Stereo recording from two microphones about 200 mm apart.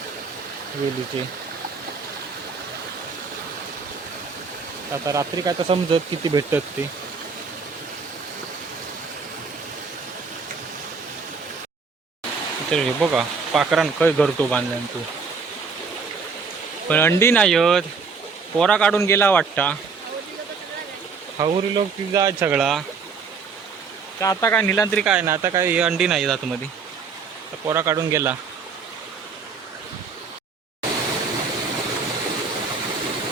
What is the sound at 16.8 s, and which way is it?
Speech, 10° left (ahead or behind).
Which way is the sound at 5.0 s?
15° right (ahead or behind).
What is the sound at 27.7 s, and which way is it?
Speech, 15° right (ahead or behind).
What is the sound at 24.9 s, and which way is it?
Speech, 5° right (ahead or behind).